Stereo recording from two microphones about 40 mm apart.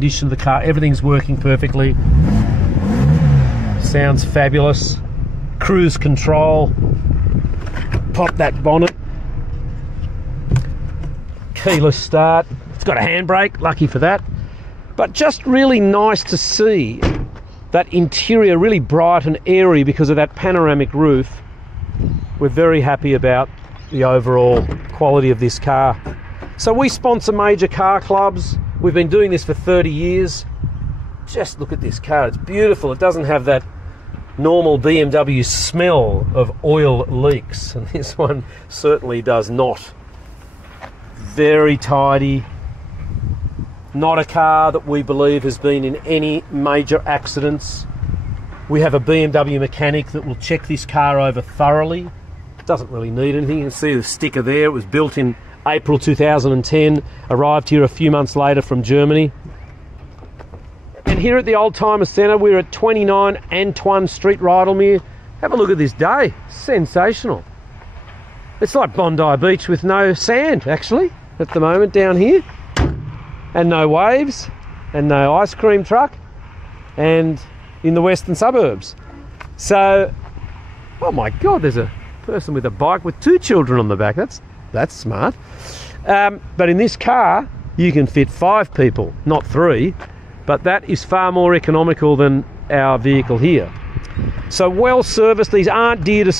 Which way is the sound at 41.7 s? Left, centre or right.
Right.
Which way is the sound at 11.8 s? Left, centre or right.
Right.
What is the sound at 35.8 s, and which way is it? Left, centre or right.
Speech, right.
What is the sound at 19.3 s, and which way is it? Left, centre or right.
Speech, right.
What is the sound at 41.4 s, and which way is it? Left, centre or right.
Speech, centre.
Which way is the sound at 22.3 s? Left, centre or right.
Right.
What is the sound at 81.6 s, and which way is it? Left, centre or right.
Speech, right.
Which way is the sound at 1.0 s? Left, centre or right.
Right.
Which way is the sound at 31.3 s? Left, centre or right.
Right.